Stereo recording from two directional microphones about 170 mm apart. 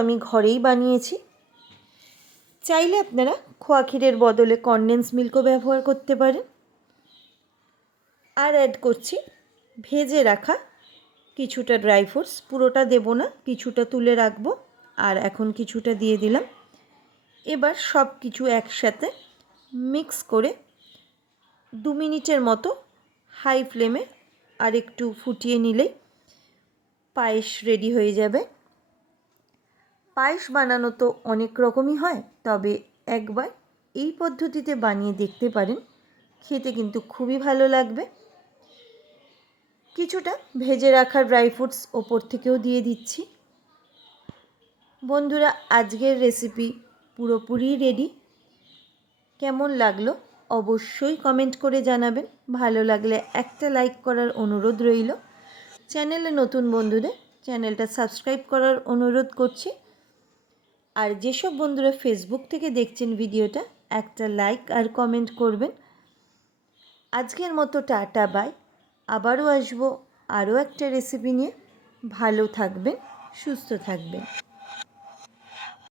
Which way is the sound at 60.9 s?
30° right (ahead or behind).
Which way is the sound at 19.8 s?
30° right (ahead or behind).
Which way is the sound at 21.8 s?
35° right (ahead or behind).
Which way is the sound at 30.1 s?
15° right (ahead or behind).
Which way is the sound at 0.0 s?
15° right (ahead or behind).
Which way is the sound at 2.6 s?
30° right (ahead or behind).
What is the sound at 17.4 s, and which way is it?
Speech, 30° right (ahead or behind).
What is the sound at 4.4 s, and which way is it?
Speech, 25° right (ahead or behind).